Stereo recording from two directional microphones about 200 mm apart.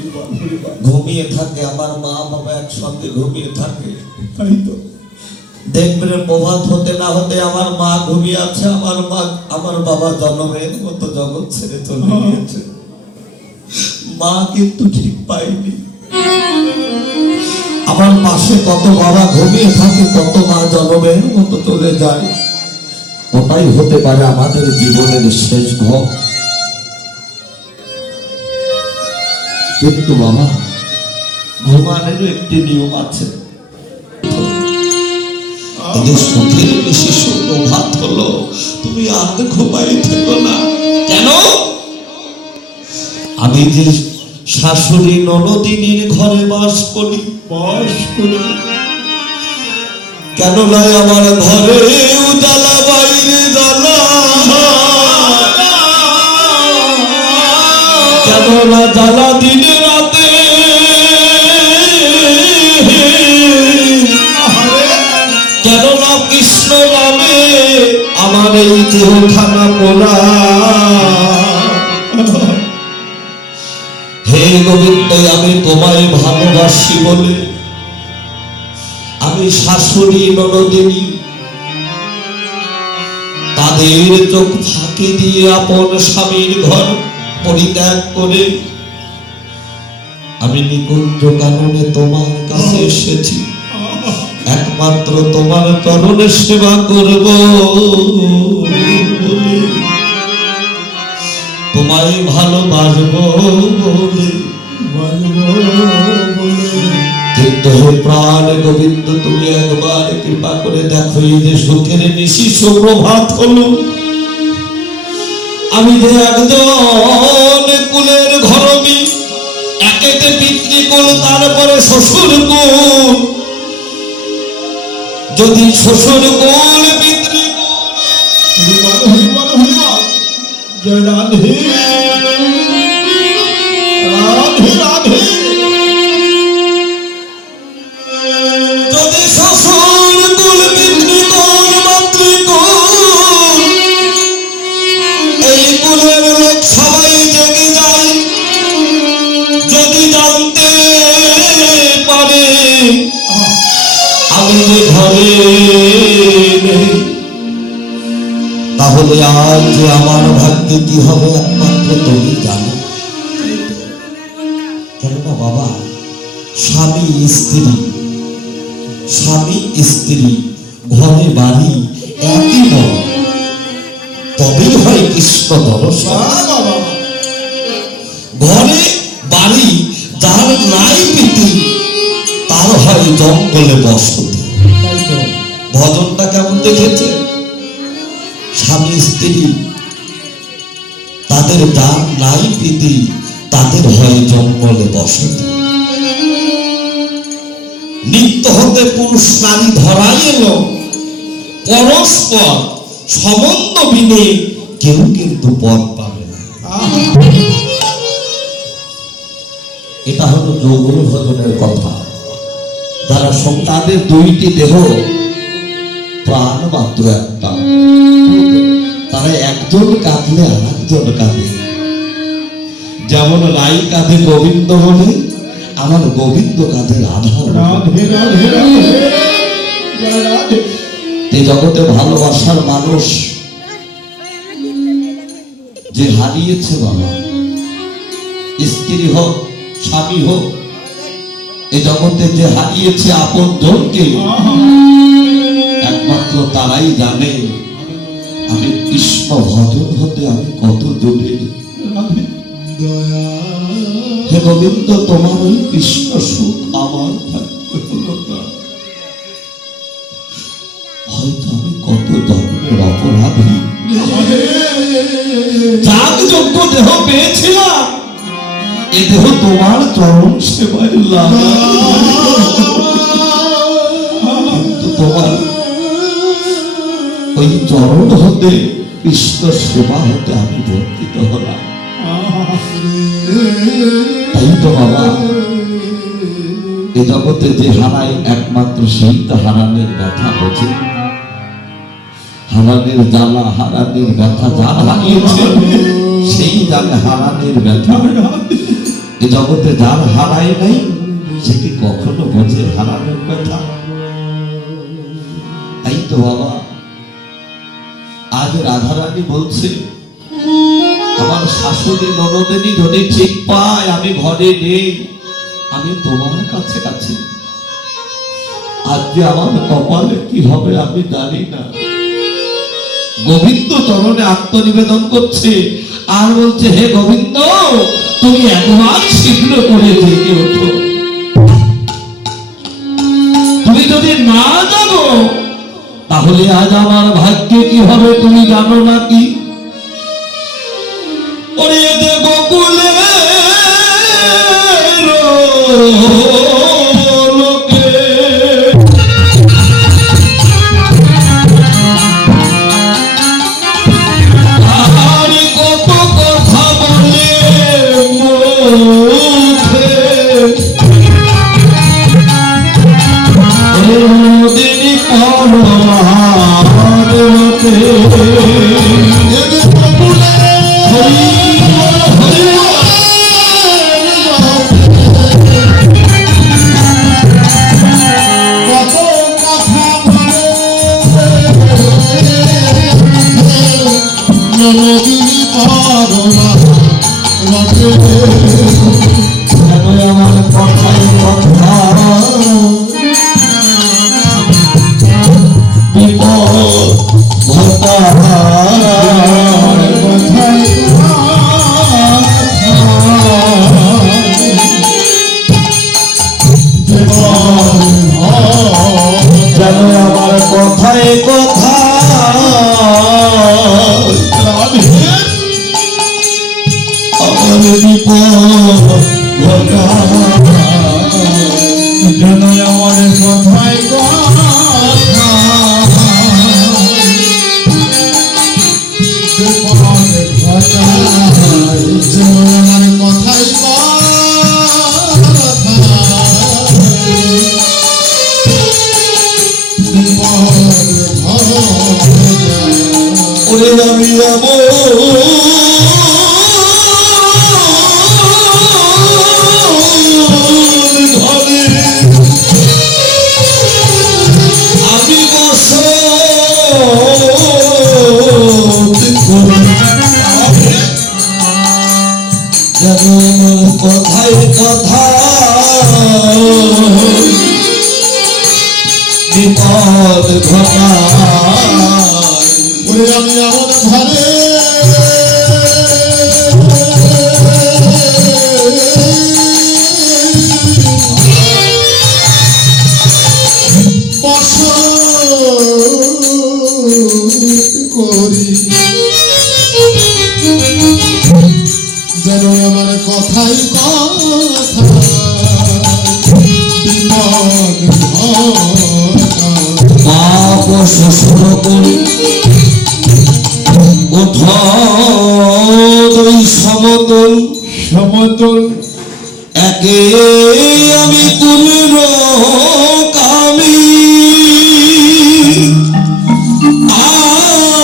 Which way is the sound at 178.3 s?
45° right (ahead or behind).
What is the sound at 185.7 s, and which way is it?
Music, 45° right (ahead or behind).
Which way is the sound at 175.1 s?
45° right (ahead or behind).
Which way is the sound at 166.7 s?
45° right (ahead or behind).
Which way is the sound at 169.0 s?
50° right (ahead or behind).